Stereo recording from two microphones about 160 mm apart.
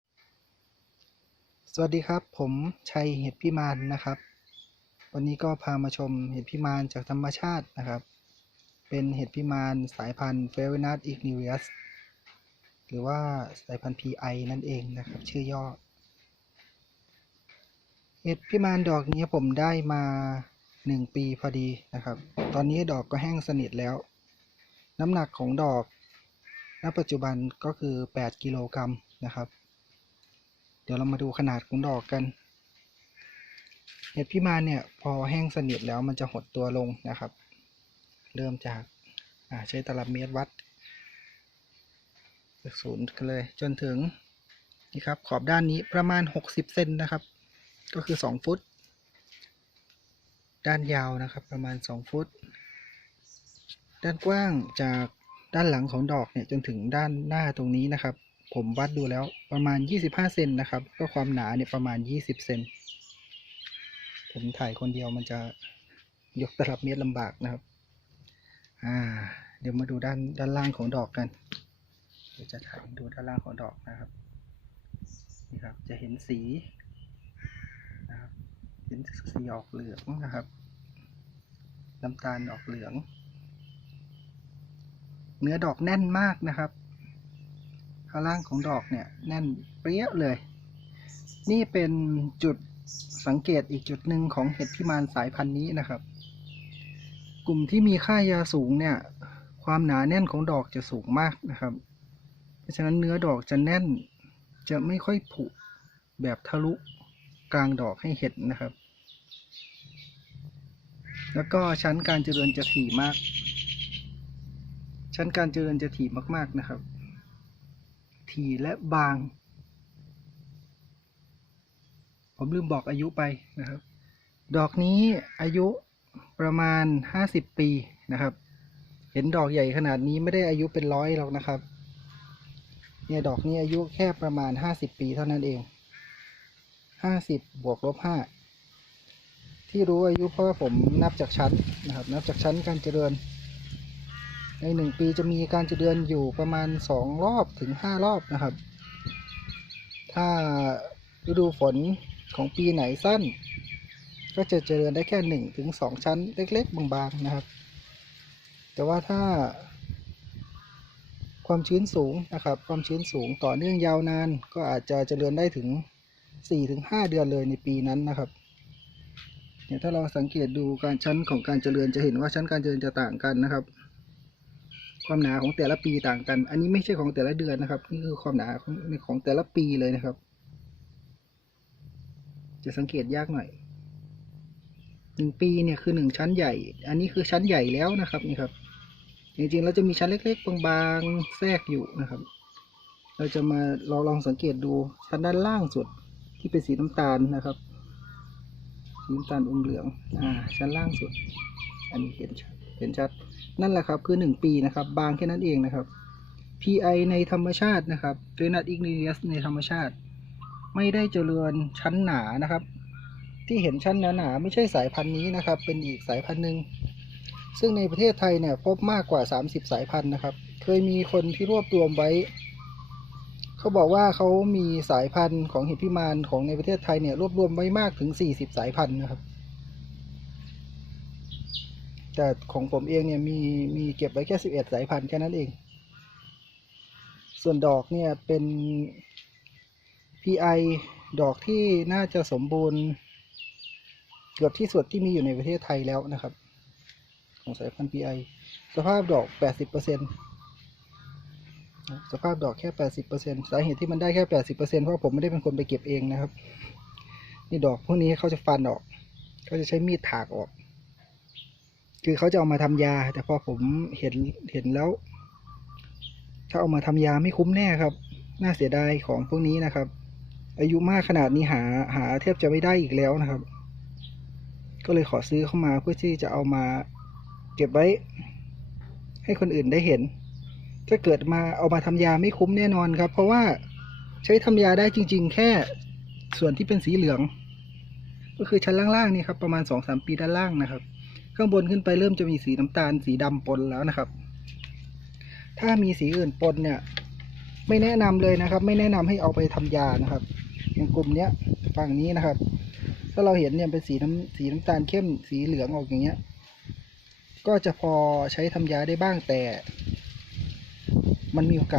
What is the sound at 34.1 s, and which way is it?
Speech, 10° right (ahead or behind).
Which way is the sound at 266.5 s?
15° right (ahead or behind).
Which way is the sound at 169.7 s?
20° right (ahead or behind).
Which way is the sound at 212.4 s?
20° left (ahead or behind).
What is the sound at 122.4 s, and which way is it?
Speech, 10° right (ahead or behind).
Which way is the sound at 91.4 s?
10° right (ahead or behind).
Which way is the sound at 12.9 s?
5° right (ahead or behind).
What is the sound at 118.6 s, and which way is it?
Speech, 5° right (ahead or behind).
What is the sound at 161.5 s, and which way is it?
Speech, 20° right (ahead or behind).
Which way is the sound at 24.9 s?
5° right (ahead or behind).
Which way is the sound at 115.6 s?
10° right (ahead or behind).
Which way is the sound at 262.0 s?
20° right (ahead or behind).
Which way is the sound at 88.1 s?
5° right (ahead or behind).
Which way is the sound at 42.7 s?
25° right (ahead or behind).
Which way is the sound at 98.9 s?
15° right (ahead or behind).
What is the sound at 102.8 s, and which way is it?
Speech, 15° right (ahead or behind).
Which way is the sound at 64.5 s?
20° right (ahead or behind).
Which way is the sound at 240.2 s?
20° right (ahead or behind).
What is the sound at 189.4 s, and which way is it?
Speech, 10° right (ahead or behind).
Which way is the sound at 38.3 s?
15° right (ahead or behind).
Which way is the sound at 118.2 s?
15° right (ahead or behind).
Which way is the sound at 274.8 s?
20° right (ahead or behind).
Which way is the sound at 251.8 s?
25° right (ahead or behind).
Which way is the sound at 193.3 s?
15° right (ahead or behind).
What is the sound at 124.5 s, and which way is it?
Speech, 20° right (ahead or behind).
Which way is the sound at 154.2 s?
20° right (ahead or behind).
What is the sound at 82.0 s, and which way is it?
A man's voice, centre (ahead or behind).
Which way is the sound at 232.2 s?
20° right (ahead or behind).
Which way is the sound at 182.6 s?
15° right (ahead or behind).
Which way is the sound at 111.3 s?
10° right (ahead or behind).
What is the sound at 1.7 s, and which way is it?
Speech, 5° right (ahead or behind).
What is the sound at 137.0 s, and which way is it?
Speech, 20° right (ahead or behind).